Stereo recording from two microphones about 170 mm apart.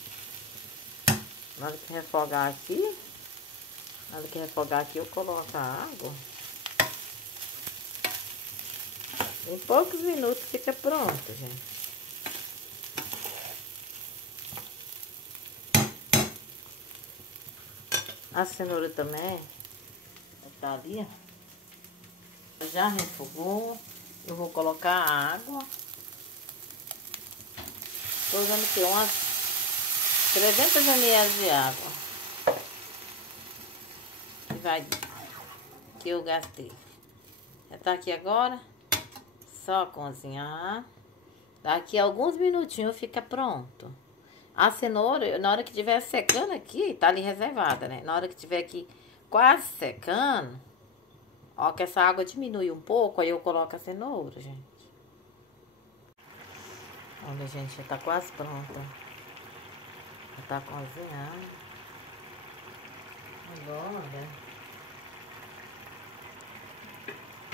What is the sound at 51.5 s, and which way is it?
A woman's voice, 30° left (ahead or behind).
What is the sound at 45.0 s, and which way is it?
Speech, 35° left (ahead or behind).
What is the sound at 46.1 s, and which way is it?
Speech, 5° left (ahead or behind).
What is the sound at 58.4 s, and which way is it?
A woman's voice, 30° left (ahead or behind).